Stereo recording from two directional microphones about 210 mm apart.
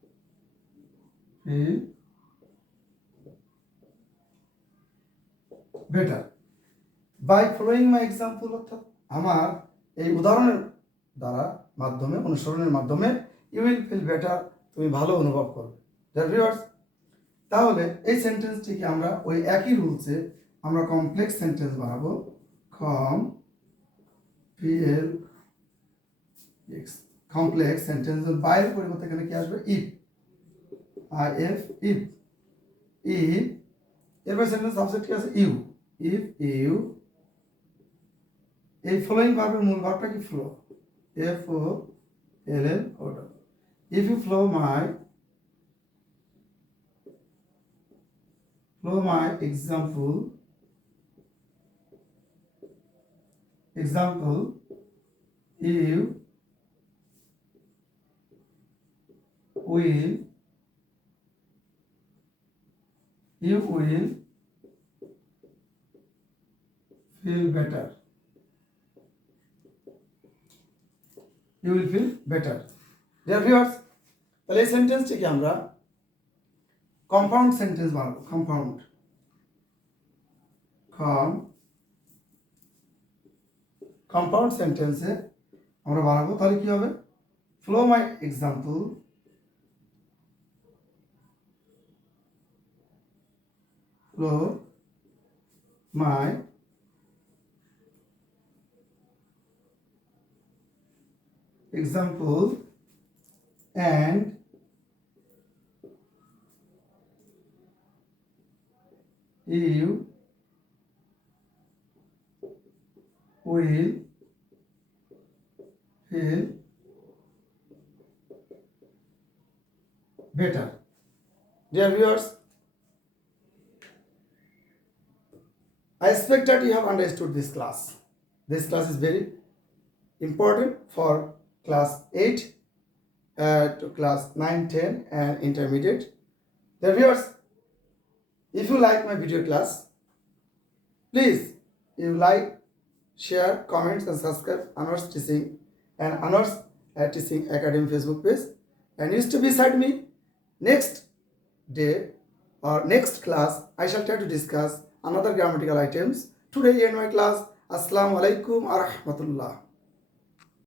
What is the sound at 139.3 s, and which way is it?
Speech, 25° left (ahead or behind).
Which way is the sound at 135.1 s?
20° left (ahead or behind).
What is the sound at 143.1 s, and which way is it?
Speech, 20° left (ahead or behind).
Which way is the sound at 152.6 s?
15° left (ahead or behind).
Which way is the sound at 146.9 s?
20° left (ahead or behind).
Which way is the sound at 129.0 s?
25° left (ahead or behind).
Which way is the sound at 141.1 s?
25° left (ahead or behind).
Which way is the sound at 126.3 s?
25° left (ahead or behind).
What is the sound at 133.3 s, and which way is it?
Speech, 20° left (ahead or behind).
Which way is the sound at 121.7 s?
20° left (ahead or behind).